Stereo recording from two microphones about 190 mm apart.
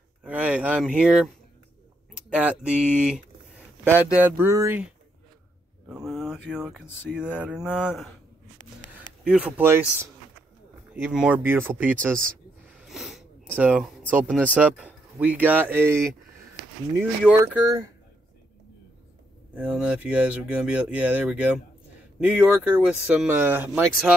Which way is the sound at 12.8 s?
Centre (ahead or behind).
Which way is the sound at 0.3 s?
5° right (ahead or behind).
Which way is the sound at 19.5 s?
5° right (ahead or behind).